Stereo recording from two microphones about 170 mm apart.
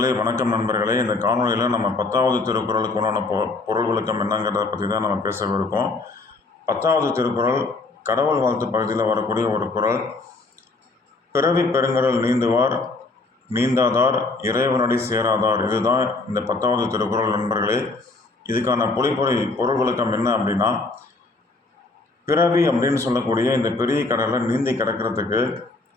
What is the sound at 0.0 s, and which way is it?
A man's voice, 20° right (ahead or behind).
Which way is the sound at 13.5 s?
15° right (ahead or behind).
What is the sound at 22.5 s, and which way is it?
A man's voice, 20° right (ahead or behind).